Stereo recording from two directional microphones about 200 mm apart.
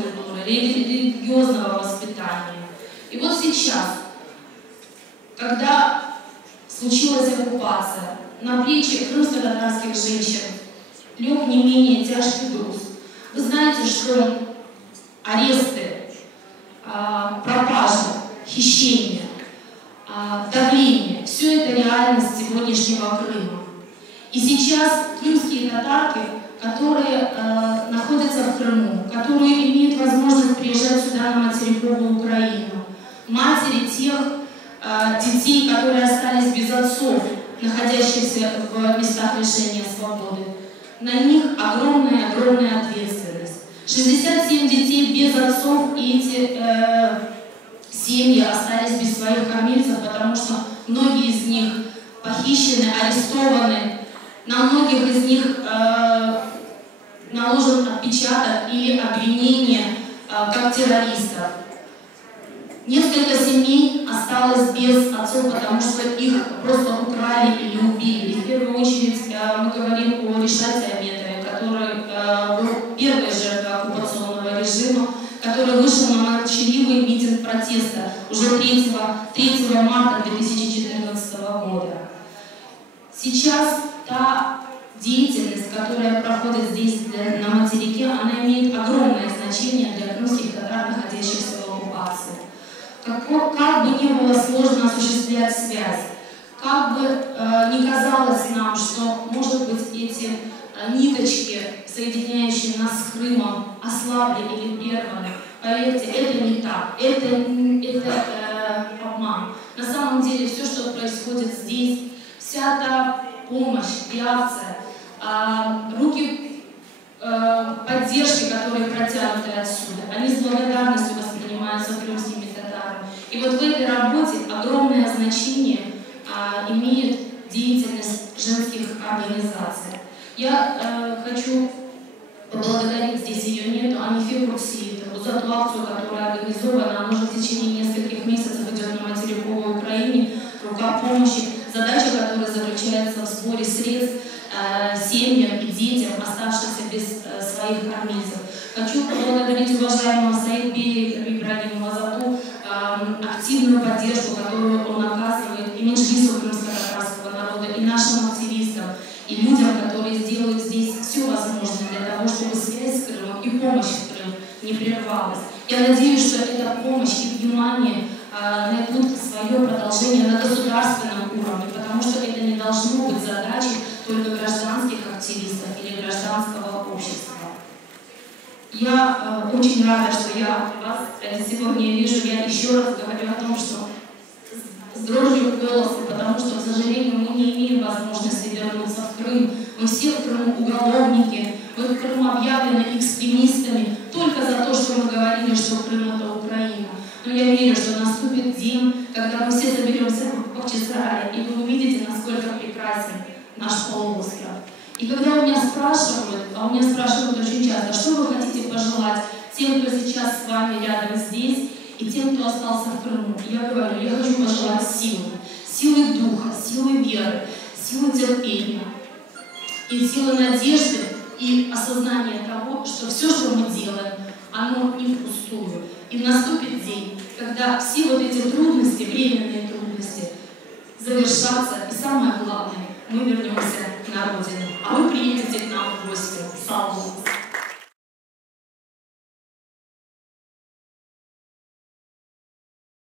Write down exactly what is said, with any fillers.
культуры, религиозного воспитания. И вот сейчас, когда случилась оккупация, на плечи крымско-татарских женщин лег не менее тяжкий груз. Вы знаете, что аресты, пропажи, хищения, давление — все это реальность сегодняшнего Крыма. И сейчас крымские татарки, которые находятся в Крыму, которые имеют возможность приезжать сюда, на материковую Украину, матери тех детей, которые остались без отцов, находящихся в местах лишения свободы, на них огромная-огромная ответственность. шестьдесят семь детей без отцов, и эти э, семьи остались без своих кормильцев, потому что многие из них похищены, арестованы, на многих из них э, наложен отпечаток или обвинение э, как террористов. Несколько семей осталось без отцов, потому что их просто украли или убили. И в первую очередь э, мы говорим о Ришате Аметове, который э, был первой жертвой оккупационного режима, который вышел на молчаливый митинг протеста уже третьего марта две тысячи четырнадцатого года. Сейчас та деятельность, которая проходит здесь на материке, она имеет огромное значение для крымских татар, находящихся в оккупации. Как, как бы ни было сложно осуществлять связь, как бы э, ни казалось нам, что, может быть, эти э, ниточки, соединяющие нас с Крымом, ослабли или прерваны, поверьте, это не так, это, это э, обман. На самом деле все, что происходит здесь, вся та помощь, реакция, э, руки э, поддержки, которые протянуты отсюда, они с благодарностью воспринимаются крымскими татарами. И вот в этой работе огромное значение а, имеет деятельность женских организаций. Я э, хочу поблагодарить, здесь ее нету, Анифе Курсиеву за ту акцию, которая организована, она уже в течение нескольких месяцев идет на материковой Украине, рука помощи, задача которой заключается в сборе средств э, семьям и детям, оставшихся без э, своих кормильцев. Хочу поблагодарить уважаемого Саидбея Ибрагимова за ту э, активную поддержку, которую он оказывает и Меджлису крымско-татарского народа, и нашим активистам, и людям, которые сделают здесь все возможное для того, чтобы связь с Крымом и помощь в Крым не прервалась. Я надеюсь, что эта помощь и внимание э, найдут свое продолжение на государственном уровне, потому что это не должно быть задачей только гражданских активистов или гражданского общества. Я э, очень рада, что я вас сегодня вижу. Я еще раз говорю о том, что с дрожью в голосе, потому что, к сожалению, мы не имеем возможности вернуться в Крым. Мы все в Крыму уголовники, мы в Крыму объявлены экстремистами только за то, что мы говорили, что Крым — это Украина. Но я верю, что наступит день, когда мы все соберемся в Бахчисарае, и вы увидите, насколько прекрасен наш полуостров. И когда у меня спрашивают, а у меня спрашивают очень часто, что вы хотите пожелать тем, кто сейчас с вами рядом здесь, и тем, кто остался в Крыму, я говорю, я хочу пожелать силы, силы духа, силы веры, силы терпения, и силы надежды, и осознания того, что все, что мы делаем, оно не впустую. И наступит день, когда все вот эти трудности, временные трудности, завершатся, и самое главное, мы вернемся на Родину, а вы приедете к нам в гости. Слава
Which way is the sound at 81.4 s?
20° left (ahead or behind).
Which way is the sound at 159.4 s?
5° left (ahead or behind).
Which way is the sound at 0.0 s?
10° left (ahead or behind).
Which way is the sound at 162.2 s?
20° left (ahead or behind).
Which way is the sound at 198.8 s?
10° left (ahead or behind).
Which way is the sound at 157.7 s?
5° left (ahead or behind).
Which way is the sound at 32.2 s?
10° left (ahead or behind).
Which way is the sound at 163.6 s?
10° left (ahead or behind).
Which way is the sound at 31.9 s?
20° left (ahead or behind).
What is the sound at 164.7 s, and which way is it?
A woman's voice, 10° left (ahead or behind).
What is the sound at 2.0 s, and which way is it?
A woman's voice, 10° left (ahead or behind).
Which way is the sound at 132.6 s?
5° left (ahead or behind).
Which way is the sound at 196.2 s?
20° left (ahead or behind).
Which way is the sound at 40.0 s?
25° left (ahead or behind).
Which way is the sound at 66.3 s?
10° left (ahead or behind).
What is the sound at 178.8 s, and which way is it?
Speech, 5° left (ahead or behind).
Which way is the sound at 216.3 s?
25° left (ahead or behind).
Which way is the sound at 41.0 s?
5° left (ahead or behind).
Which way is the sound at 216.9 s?
10° left (ahead or behind).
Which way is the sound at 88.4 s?
5° left (ahead or behind).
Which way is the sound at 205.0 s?
5° left (ahead or behind).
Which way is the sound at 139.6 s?
10° left (ahead or behind).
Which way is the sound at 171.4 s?
20° left (ahead or behind).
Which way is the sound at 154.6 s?
10° left (ahead or behind).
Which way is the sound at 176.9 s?
5° left (ahead or behind).